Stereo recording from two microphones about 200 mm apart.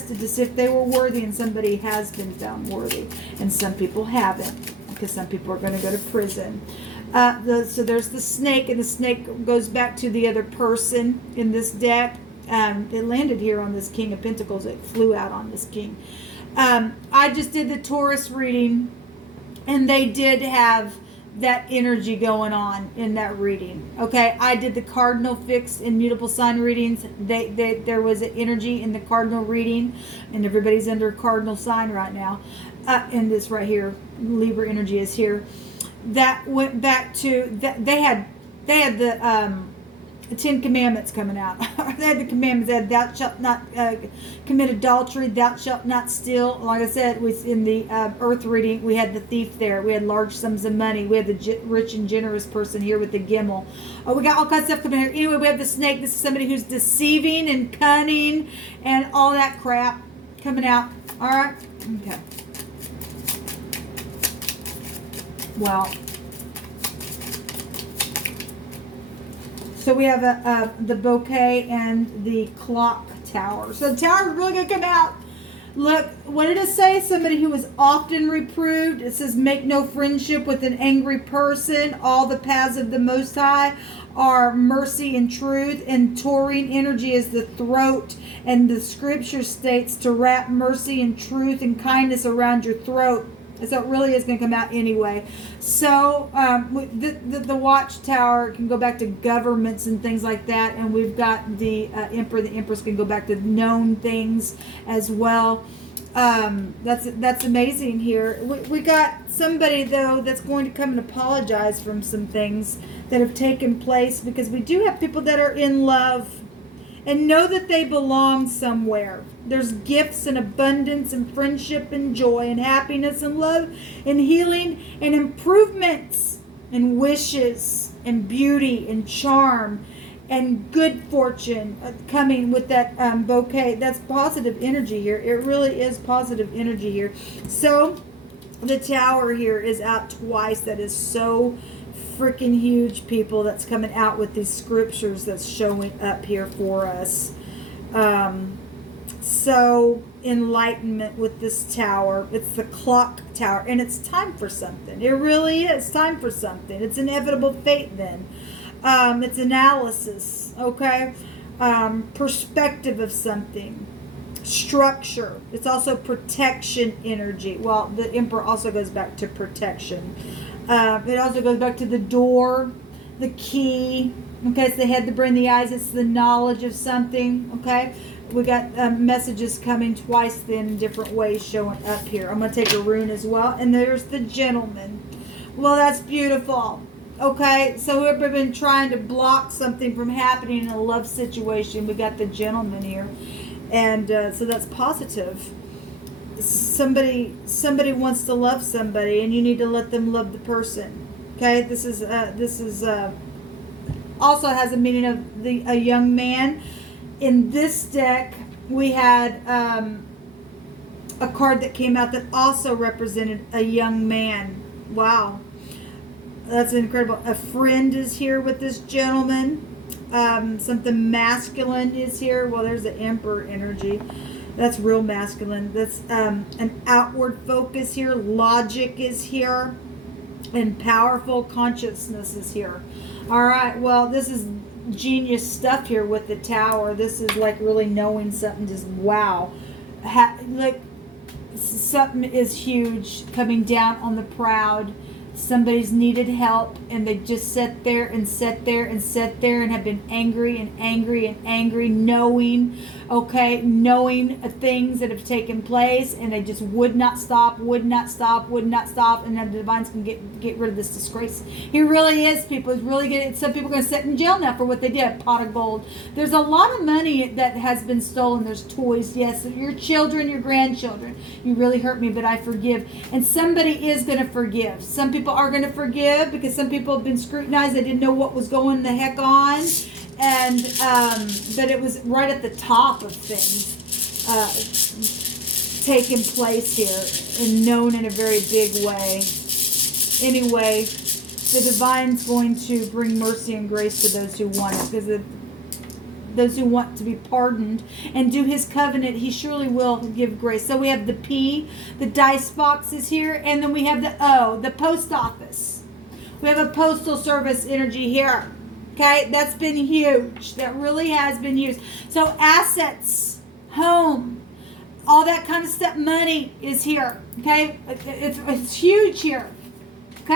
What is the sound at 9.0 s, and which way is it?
A woman's voice, 30° left (ahead or behind).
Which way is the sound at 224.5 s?
40° left (ahead or behind).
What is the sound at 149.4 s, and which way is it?
A woman's voice, 40° left (ahead or behind).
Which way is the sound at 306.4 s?
25° left (ahead or behind).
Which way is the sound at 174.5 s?
25° left (ahead or behind).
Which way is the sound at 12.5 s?
30° left (ahead or behind).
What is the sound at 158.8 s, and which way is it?
A woman's voice, 35° left (ahead or behind).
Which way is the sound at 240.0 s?
30° left (ahead or behind).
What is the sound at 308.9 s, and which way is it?
A woman's voice, 30° left (ahead or behind).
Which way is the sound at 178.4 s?
35° left (ahead or behind).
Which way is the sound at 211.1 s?
35° left (ahead or behind).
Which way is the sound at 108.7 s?
40° left (ahead or behind).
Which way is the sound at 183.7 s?
35° left (ahead or behind).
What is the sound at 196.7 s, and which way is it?
A woman's voice, 35° left (ahead or behind).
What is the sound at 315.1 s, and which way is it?
A woman's voice, 30° left (ahead or behind).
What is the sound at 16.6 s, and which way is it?
A woman's voice, 35° left (ahead or behind).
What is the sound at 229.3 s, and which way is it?
A woman's voice, 35° left (ahead or behind).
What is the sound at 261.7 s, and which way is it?
Speech, 25° left (ahead or behind).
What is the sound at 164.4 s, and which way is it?
A woman's voice, 35° left (ahead or behind).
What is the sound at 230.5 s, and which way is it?
A woman's voice, 40° left (ahead or behind).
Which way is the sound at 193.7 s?
35° left (ahead or behind).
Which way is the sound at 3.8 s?
25° left (ahead or behind).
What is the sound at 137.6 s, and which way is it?
A woman's voice, 35° left (ahead or behind).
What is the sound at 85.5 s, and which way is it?
A woman's voice, 25° left (ahead or behind).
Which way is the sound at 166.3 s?
35° left (ahead or behind).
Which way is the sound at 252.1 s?
25° left (ahead or behind).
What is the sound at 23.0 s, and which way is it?
A woman's voice, 30° left (ahead or behind).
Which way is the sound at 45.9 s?
35° left (ahead or behind).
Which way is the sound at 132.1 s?
35° left (ahead or behind).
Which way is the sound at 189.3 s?
35° left (ahead or behind).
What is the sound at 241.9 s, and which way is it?
A woman's voice, 25° left (ahead or behind).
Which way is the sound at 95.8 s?
25° left (ahead or behind).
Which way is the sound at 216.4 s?
35° left (ahead or behind).